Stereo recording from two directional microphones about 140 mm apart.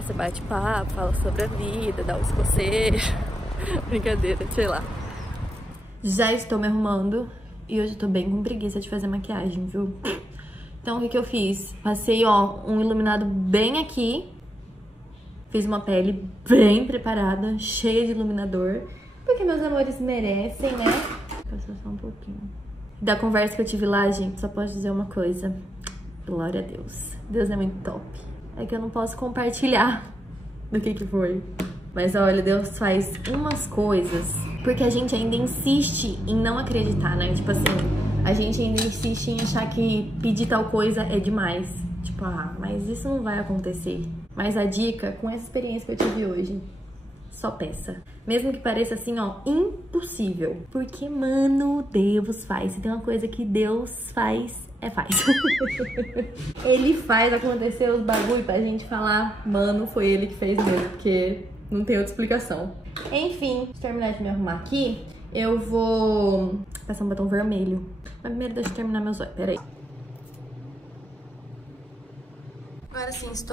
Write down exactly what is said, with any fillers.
Você bate papo, fala sobre a vida, dá uns conselhos. Brincadeira, sei lá. Já estou me arrumando e hoje eu tô bem com preguiça de fazer maquiagem, viu? Então o que que eu fiz? Passei, ó, um iluminado bem aqui. Fiz uma pele bem preparada, cheia de iluminador. Porque meus amores merecem, né? Passou só um pouquinho. Da conversa que eu tive lá, gente, só posso dizer uma coisa. Glória a Deus. Deus é muito top. É que eu não posso compartilhar do que que foi. Mas olha, Deus faz umas coisas porque a gente ainda insiste em não acreditar, né? Tipo assim, a gente ainda insiste em achar que pedir tal coisa é demais. Tipo, ah, mas isso não vai acontecer. Mas a dica, com essa experiência que eu tive hoje, só peça. Mesmo que pareça assim, ó, impossível. Porque, mano, Deus faz. Se tem uma coisa que Deus faz, é faz. Ele faz acontecer os bagulho pra gente falar, mano, foi ele que fez mesmo, porque não tem outra explicação. Enfim, se terminar de me arrumar aqui, eu vou passar um batom vermelho. Mas primeiro deixa eu terminar meus olhos, peraí. Agora sim, estou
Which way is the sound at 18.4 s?
15° right (ahead or behind).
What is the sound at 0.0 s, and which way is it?
Speech, 5° right (ahead or behind).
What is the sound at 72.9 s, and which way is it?
A woman's voice, 25° left (ahead or behind).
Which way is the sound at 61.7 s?
15° right (ahead or behind).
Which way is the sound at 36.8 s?
15° right (ahead or behind).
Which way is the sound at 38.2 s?
20° right (ahead or behind).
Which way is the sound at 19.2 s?
25° right (ahead or behind).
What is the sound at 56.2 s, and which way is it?
A woman's voice, 25° right (ahead or behind).